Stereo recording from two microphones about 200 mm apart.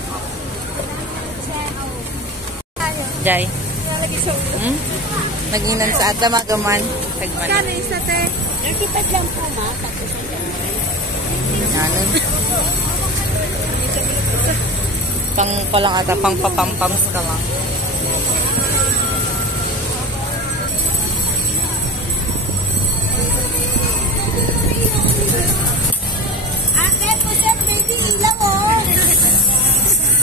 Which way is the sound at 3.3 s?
10° right (ahead or behind).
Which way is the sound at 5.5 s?
15° right (ahead or behind).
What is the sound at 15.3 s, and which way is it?
Music, 35° right (ahead or behind).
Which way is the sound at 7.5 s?
50° right (ahead or behind).